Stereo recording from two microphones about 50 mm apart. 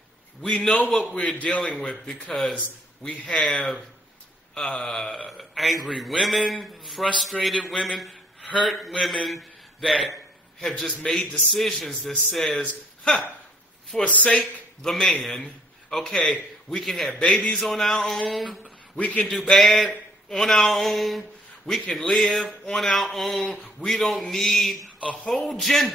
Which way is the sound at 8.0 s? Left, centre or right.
Centre.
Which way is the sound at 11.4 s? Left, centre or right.
Centre.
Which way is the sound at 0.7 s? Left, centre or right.
Left.